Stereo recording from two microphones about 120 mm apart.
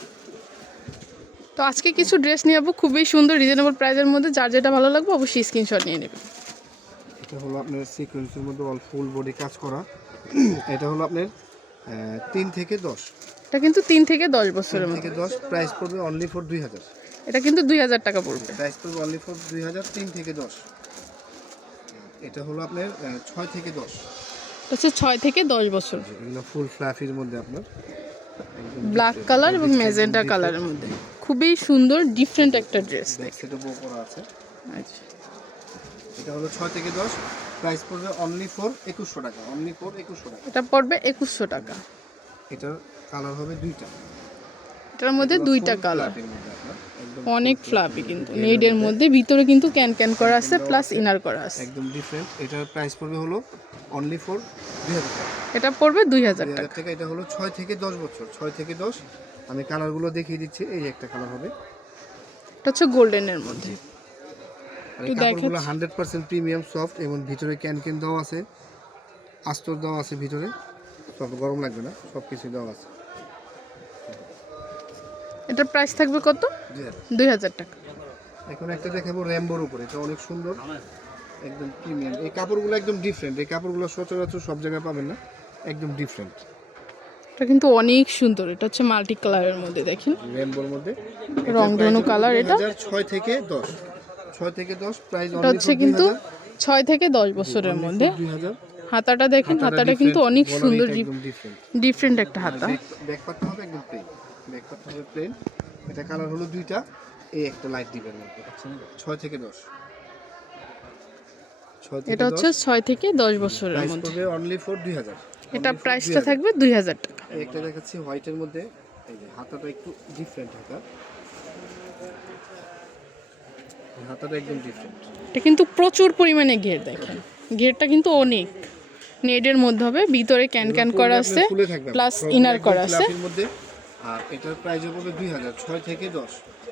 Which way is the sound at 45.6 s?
30° left (ahead or behind).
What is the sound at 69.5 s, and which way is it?
Speech, 40° right (ahead or behind).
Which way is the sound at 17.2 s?
15° left (ahead or behind).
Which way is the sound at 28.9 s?
30° left (ahead or behind).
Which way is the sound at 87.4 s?
25° left (ahead or behind).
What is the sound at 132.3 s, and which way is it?
A woman's voice, 35° left (ahead or behind).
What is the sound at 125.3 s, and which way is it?
Speech, 15° left (ahead or behind).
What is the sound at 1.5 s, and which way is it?
Speech, 35° left (ahead or behind).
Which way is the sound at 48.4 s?
45° left (ahead or behind).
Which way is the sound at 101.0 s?
20° left (ahead or behind).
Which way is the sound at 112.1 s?
35° left (ahead or behind).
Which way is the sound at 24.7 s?
60° left (ahead or behind).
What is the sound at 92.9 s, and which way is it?
Speech, 10° right (ahead or behind).